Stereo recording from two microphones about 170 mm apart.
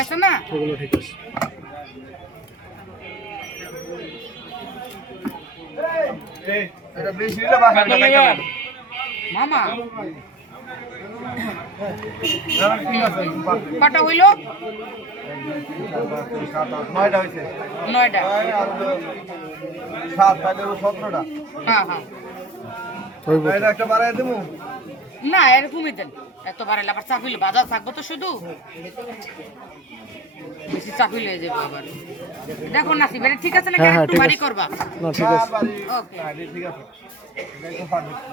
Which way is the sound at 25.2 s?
90° left.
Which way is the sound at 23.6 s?
10° right (ahead or behind).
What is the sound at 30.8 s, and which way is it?
Speech, 90° left.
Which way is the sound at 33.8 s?
10° left (ahead or behind).